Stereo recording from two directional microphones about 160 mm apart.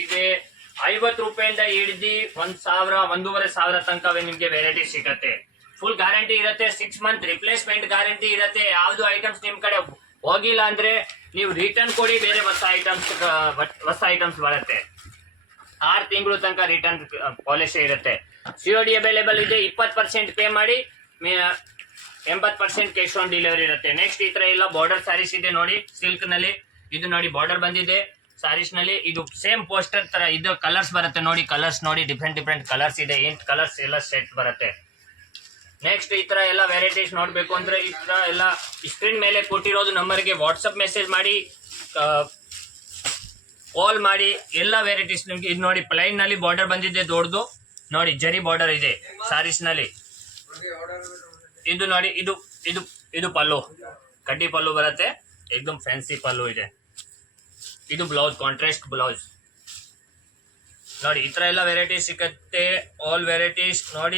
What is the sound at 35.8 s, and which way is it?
A man's voice, 20° left (ahead or behind).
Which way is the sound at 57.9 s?
25° left (ahead or behind).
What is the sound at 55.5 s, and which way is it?
Speech, 25° left (ahead or behind).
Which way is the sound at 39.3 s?
10° left (ahead or behind).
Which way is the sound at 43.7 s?
5° left (ahead or behind).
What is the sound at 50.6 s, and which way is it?
Speech, 35° left (ahead or behind).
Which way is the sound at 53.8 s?
25° left (ahead or behind).